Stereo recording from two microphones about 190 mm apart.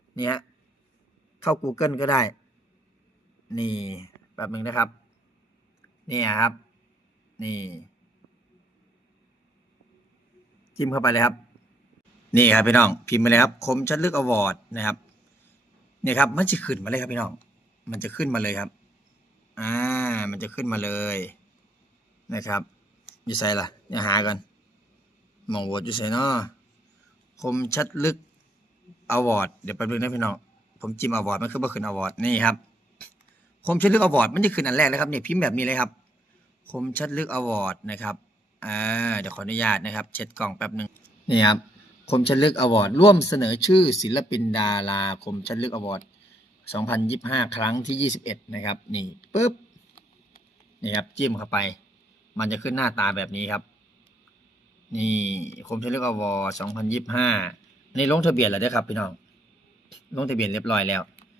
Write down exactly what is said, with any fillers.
เนี่ยเข้า Google ก็ได้นี่แป๊บนึงนะครับนี่ครับนี่จิ้มเข้าไปเลยครับนี่ครับพี่น้องพิมพ์มาเลยครับคมชัดลึกอวอร์ดนะครับนี่ครับมันจะขึ้นมาเลยครับพี่น้องมันจะขึ้นมาเลยครับอ่ามันจะขึ้นมาเลยนะครับอยู่ใส่ล่ะอย่าหากันมองโหวตอยู่ใส่เนาะคมชัดลึกอวอร์ดเดี๋ยวแป๊บนึงนะพี่น้องผมจิ้มอวอร์ดมันขึ้นมาขึ้นอวอร์ดนี่ครับคมชัดลึกอวอร์ดมันจะขึ้นอันแรกเลยครับเนี่ยพิมพ์แบบนี้เลยครับคมชัดลึกอวอร์ดนะครับอ่าเดี๋ยวขออนุญาตนะครับเช็ดกล่องแป๊บนึงนี่ครับคมชัดลึกอวอร์ดร่วมเสนอชื่อศิลปินดาราคมชัดลึกอวอร์ดสองพันยี่สิบห้าครั้งที่ยี่สิบเอ็ดนะครับนี่ปึ๊บนี่ครับจิ้มเข้าไปมันจะขึ้นหน้าตาแบบนี้ครับนี่คมชัดลึกอวอร์ดสองพันยี่สิบห้านี่ลงทะเบียนแล้วด้วยครับพี่น้องลงทะเบียนเรียบร้อยแล้ว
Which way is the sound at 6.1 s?
20° left (ahead or behind).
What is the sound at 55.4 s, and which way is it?
Speech, 15° left (ahead or behind).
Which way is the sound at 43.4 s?
30° left (ahead or behind).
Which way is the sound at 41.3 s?
25° left (ahead or behind).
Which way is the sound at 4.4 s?
15° left (ahead or behind).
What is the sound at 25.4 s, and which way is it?
A man's voice, 25° left (ahead or behind).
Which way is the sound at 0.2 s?
20° left (ahead or behind).